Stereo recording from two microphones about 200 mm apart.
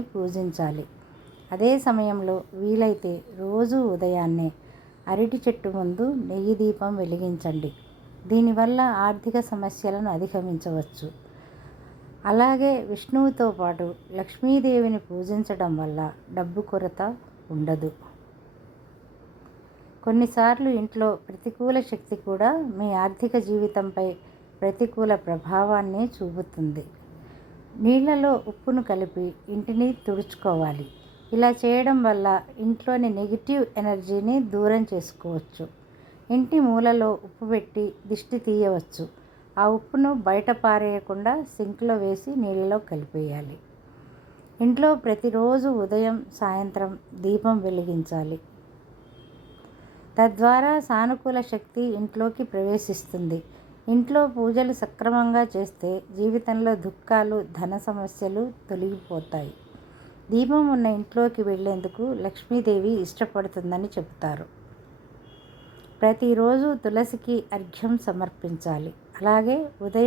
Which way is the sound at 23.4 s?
25° right (ahead or behind).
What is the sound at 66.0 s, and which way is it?
A woman's voice, 25° right (ahead or behind).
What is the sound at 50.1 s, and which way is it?
A woman's voice, 25° right (ahead or behind).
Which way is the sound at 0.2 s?
25° right (ahead or behind).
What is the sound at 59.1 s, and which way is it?
A woman's voice, 35° right (ahead or behind).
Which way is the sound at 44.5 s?
15° right (ahead or behind).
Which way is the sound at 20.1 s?
20° right (ahead or behind).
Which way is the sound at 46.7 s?
25° right (ahead or behind).